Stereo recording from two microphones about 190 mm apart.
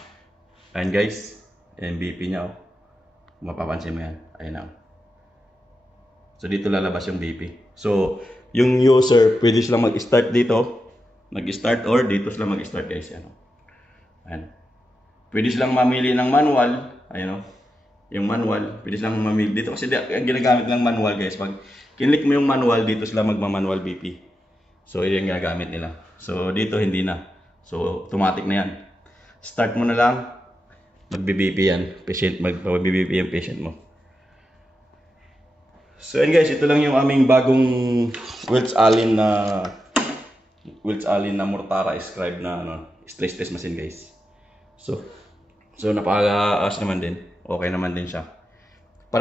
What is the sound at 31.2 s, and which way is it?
Speech, 10° right (ahead or behind).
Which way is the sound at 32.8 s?
10° right (ahead or behind).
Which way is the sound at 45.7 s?
5° right (ahead or behind).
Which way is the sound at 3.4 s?
Centre (ahead or behind).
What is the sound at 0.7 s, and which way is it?
Speech, centre (ahead or behind).